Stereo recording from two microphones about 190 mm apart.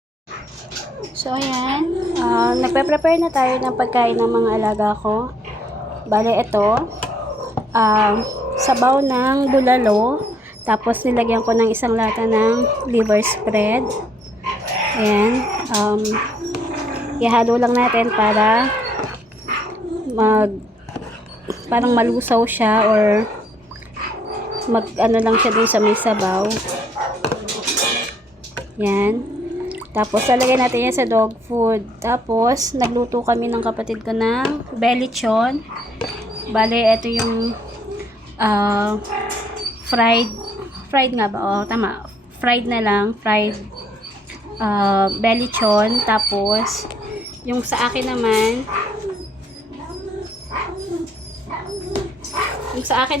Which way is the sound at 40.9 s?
15° right (ahead or behind).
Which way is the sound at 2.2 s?
15° right (ahead or behind).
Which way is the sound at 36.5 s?
5° right (ahead or behind).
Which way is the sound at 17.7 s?
10° right (ahead or behind).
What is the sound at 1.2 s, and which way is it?
A woman's voice, 25° right (ahead or behind).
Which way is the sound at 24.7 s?
10° right (ahead or behind).